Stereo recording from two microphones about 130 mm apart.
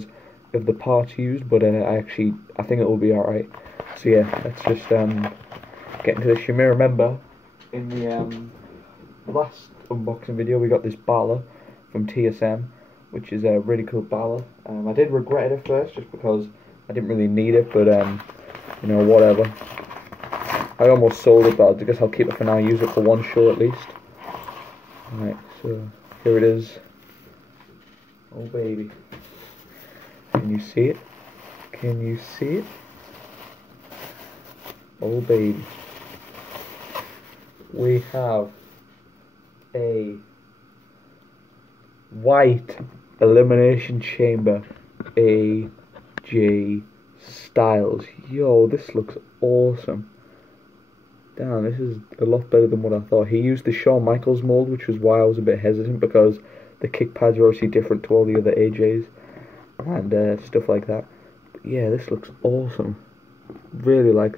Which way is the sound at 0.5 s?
5° left (ahead or behind).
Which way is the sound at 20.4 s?
10° left (ahead or behind).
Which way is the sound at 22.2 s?
5° left (ahead or behind).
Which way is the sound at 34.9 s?
20° left (ahead or behind).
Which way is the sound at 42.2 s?
20° left (ahead or behind).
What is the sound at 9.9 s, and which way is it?
Speech, 10° left (ahead or behind).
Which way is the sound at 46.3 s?
10° left (ahead or behind).